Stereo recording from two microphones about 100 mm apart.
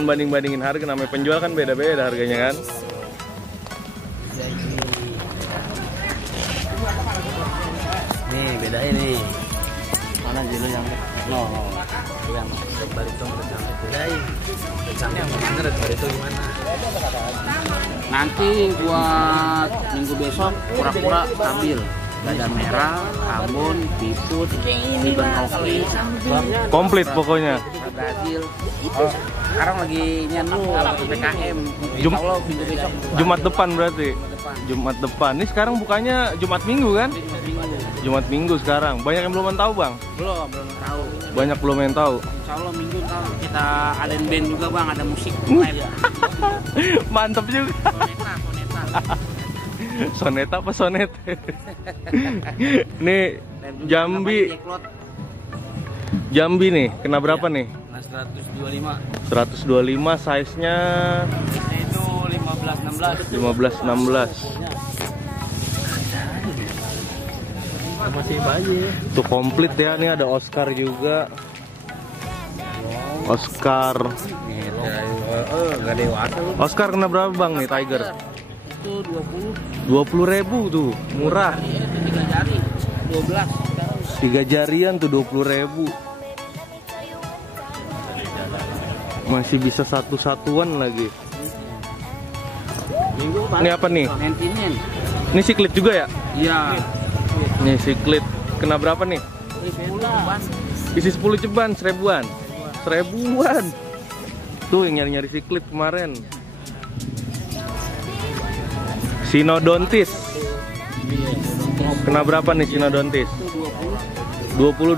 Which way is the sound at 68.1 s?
20° right (ahead or behind).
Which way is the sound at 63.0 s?
15° right (ahead or behind).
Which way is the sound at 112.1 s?
5° right (ahead or behind).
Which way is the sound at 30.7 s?
25° right (ahead or behind).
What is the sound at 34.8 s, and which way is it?
Speech, 15° left (ahead or behind).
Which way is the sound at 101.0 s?
10° right (ahead or behind).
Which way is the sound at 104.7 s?
25° left (ahead or behind).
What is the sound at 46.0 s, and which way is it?
Music, 15° left (ahead or behind).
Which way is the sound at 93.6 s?
15° right (ahead or behind).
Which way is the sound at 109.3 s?
Centre (ahead or behind).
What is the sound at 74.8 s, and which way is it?
Music, 20° right (ahead or behind).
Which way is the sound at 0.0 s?
10° right (ahead or behind).